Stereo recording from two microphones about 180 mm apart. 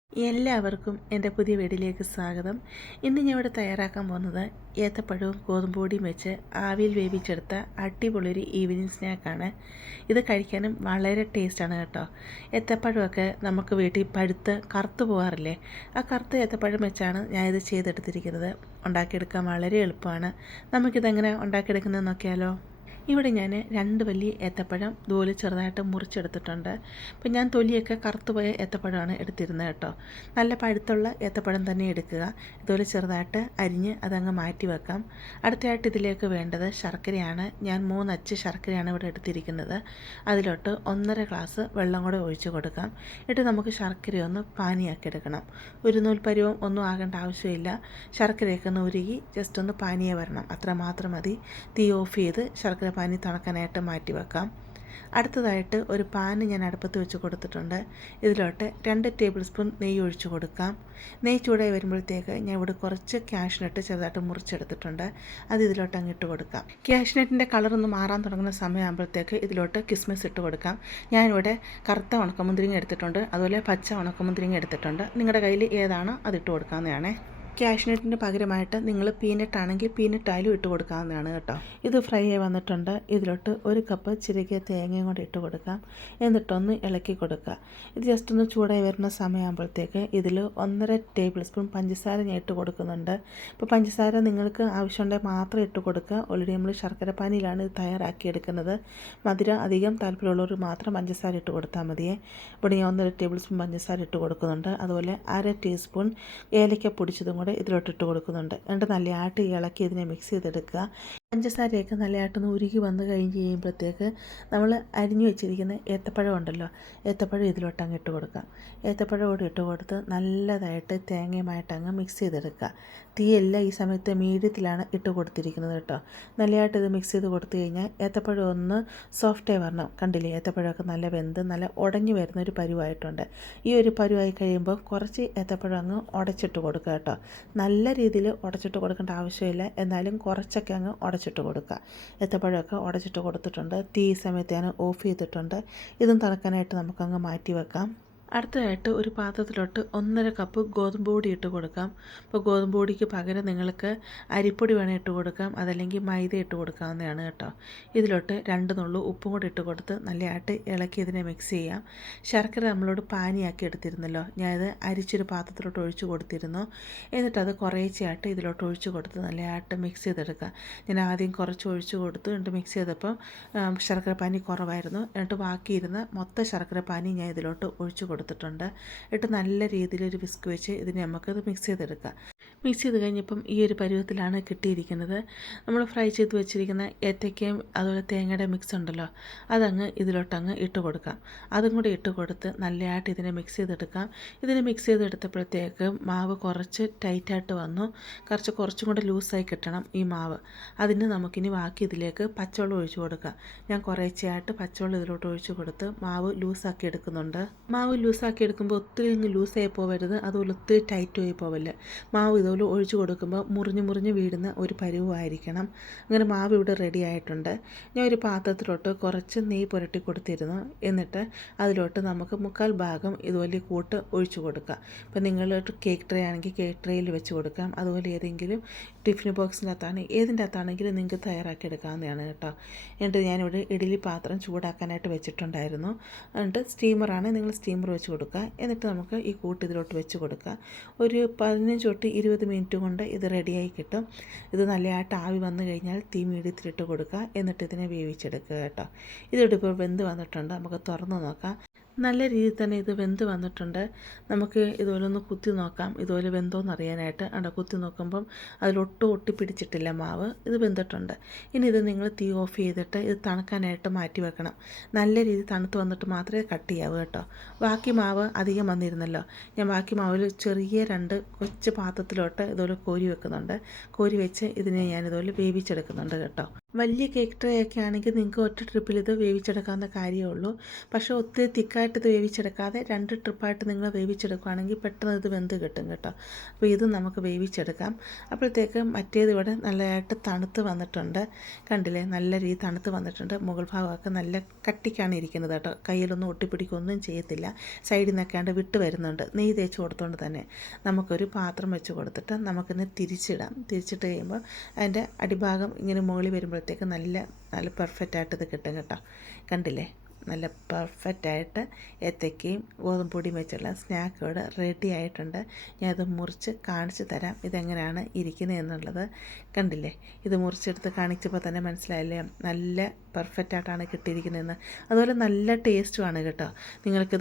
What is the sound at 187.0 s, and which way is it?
Speech, 5° left (ahead or behind).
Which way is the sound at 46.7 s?
5° left (ahead or behind).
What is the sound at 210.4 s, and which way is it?
Speech, 5° left (ahead or behind).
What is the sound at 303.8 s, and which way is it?
Speech, 15° left (ahead or behind).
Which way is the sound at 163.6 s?
15° left (ahead or behind).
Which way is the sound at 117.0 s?
15° left (ahead or behind).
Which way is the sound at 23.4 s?
10° left (ahead or behind).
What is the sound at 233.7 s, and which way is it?
A woman's voice, 10° left (ahead or behind).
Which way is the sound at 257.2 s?
10° left (ahead or behind).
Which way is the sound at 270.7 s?
15° left (ahead or behind).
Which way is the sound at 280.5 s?
15° left (ahead or behind).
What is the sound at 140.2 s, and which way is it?
A woman's voice, 10° left (ahead or behind).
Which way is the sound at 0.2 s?
10° left (ahead or behind).